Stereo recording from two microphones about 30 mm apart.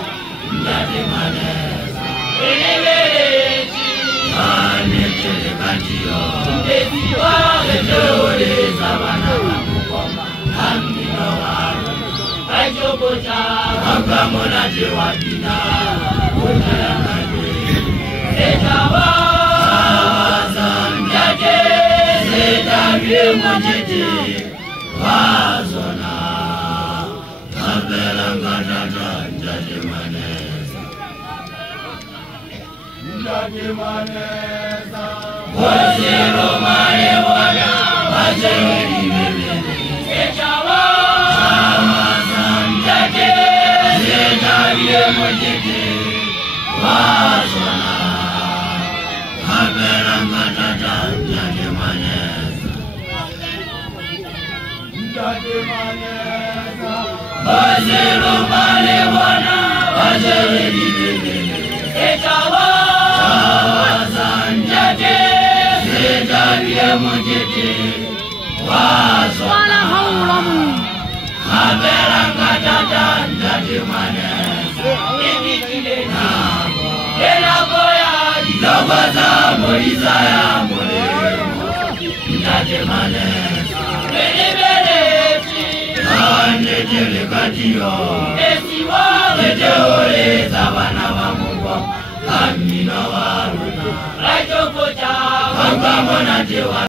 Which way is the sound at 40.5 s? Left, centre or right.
Centre.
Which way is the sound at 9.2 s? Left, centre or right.
Left.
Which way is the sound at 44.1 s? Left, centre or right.
Centre.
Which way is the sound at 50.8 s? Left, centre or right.
Centre.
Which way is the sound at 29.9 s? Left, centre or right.
Centre.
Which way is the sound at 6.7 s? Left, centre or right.
Centre.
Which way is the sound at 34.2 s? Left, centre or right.
Left.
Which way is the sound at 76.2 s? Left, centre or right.
Centre.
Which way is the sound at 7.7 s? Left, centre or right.
Centre.